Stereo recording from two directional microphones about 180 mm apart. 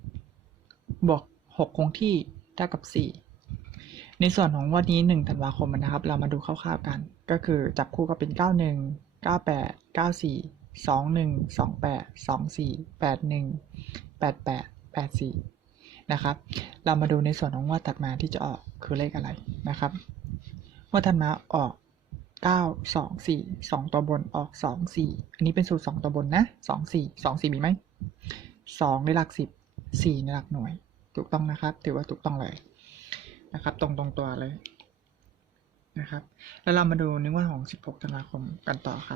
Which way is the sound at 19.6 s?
25° right (ahead or behind).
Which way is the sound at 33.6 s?
45° right (ahead or behind).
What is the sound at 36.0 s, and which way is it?
Speech, 55° right (ahead or behind).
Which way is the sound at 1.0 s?
20° right (ahead or behind).